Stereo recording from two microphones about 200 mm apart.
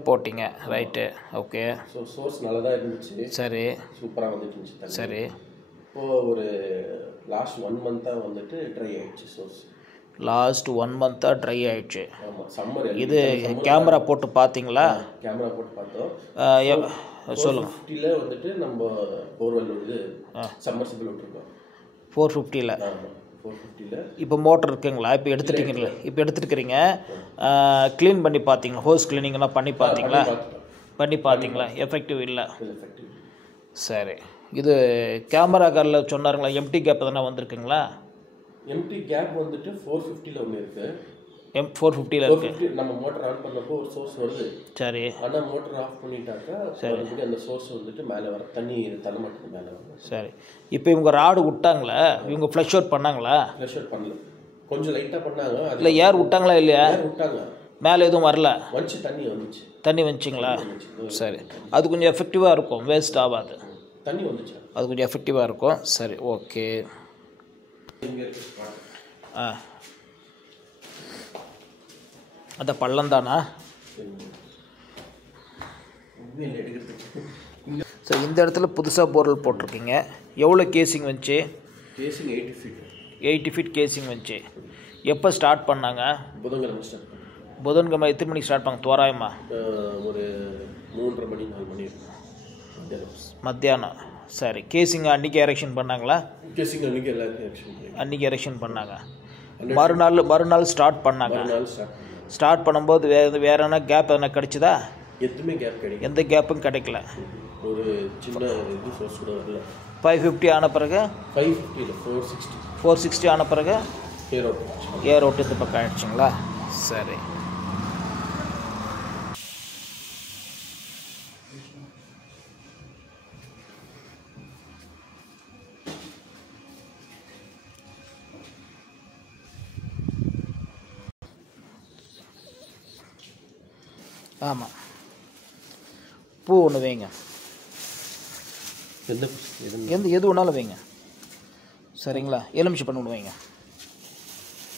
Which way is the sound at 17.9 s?
15° right (ahead or behind).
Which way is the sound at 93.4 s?
5° left (ahead or behind).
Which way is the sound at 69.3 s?
10° left (ahead or behind).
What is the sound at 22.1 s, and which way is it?
Speech, 5° right (ahead or behind).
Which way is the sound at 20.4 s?
5° right (ahead or behind).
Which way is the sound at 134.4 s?
5° left (ahead or behind).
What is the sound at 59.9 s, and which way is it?
A man's voice, 5° right (ahead or behind).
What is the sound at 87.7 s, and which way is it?
Speech, 5° left (ahead or behind).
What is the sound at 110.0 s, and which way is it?
A man's voice, centre (ahead or behind).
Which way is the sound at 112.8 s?
5° left (ahead or behind).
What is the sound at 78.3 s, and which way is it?
Speech, 10° left (ahead or behind).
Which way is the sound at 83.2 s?
5° left (ahead or behind).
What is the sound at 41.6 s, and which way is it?
A man's voice, 5° right (ahead or behind).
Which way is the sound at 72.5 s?
5° left (ahead or behind).